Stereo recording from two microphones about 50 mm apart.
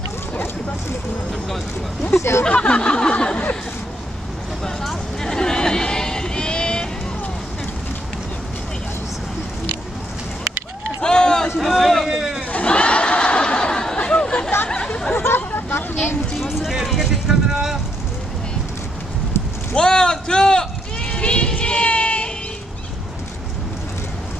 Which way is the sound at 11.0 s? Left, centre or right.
Centre.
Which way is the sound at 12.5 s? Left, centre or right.
Left.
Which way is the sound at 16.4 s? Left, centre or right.
Centre.